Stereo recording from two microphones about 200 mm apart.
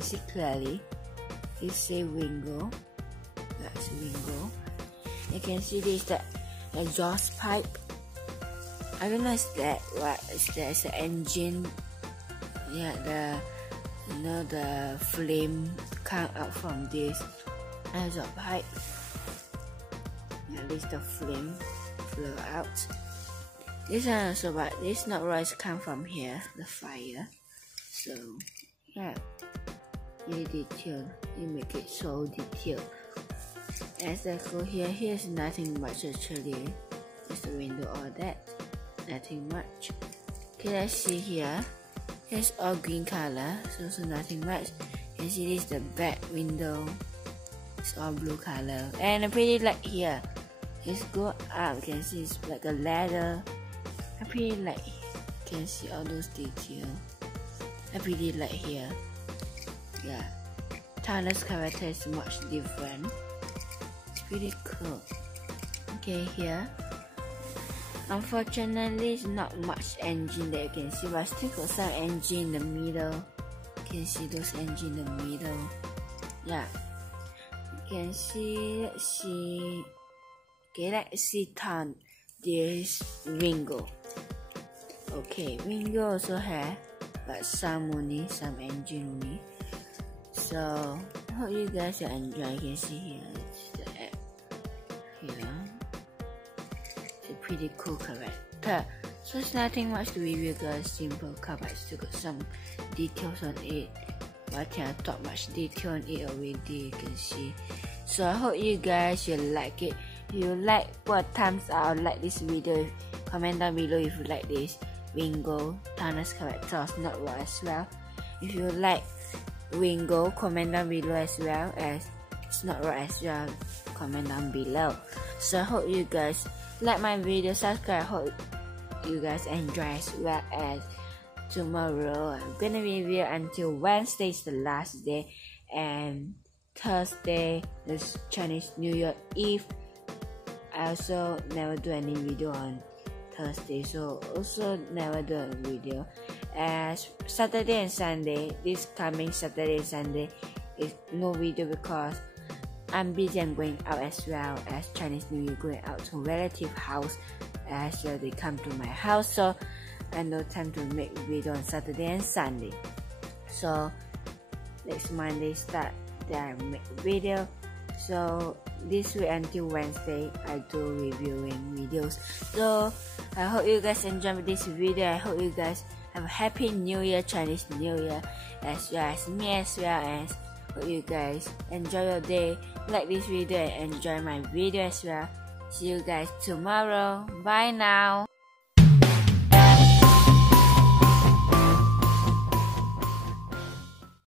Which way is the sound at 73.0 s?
Centre (ahead or behind).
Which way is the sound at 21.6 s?
Centre (ahead or behind).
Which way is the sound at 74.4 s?
Centre (ahead or behind).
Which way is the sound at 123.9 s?
15° left (ahead or behind).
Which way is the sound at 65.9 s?
Centre (ahead or behind).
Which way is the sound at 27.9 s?
Centre (ahead or behind).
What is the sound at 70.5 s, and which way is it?
Speech, 15° left (ahead or behind).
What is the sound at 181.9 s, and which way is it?
Speech, 10° right (ahead or behind).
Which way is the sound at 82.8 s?
Centre (ahead or behind).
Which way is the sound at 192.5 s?
Centre (ahead or behind).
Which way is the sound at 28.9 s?
5° left (ahead or behind).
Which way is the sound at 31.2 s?
Centre (ahead or behind).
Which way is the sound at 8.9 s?
Centre (ahead or behind).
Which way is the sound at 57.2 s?
Centre (ahead or behind).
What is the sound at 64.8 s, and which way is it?
Music, centre (ahead or behind).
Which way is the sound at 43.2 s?
Centre (ahead or behind).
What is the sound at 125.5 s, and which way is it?
Speech, centre (ahead or behind).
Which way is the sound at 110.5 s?
15° left (ahead or behind).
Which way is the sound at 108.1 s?
Centre (ahead or behind).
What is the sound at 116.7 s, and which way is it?
Speech, 10° left (ahead or behind).